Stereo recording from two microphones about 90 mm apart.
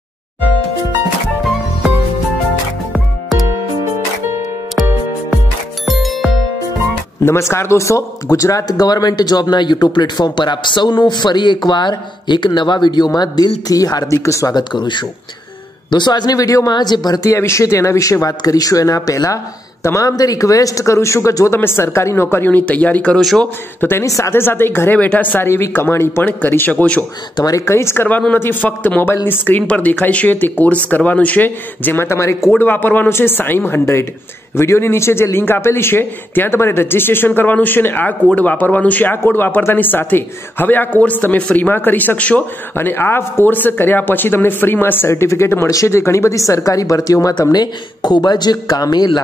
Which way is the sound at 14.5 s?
60° left (ahead or behind).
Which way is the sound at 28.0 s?
15° left (ahead or behind).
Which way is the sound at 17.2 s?
35° left (ahead or behind).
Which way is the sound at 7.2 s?
30° left (ahead or behind).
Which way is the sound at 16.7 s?
50° left (ahead or behind).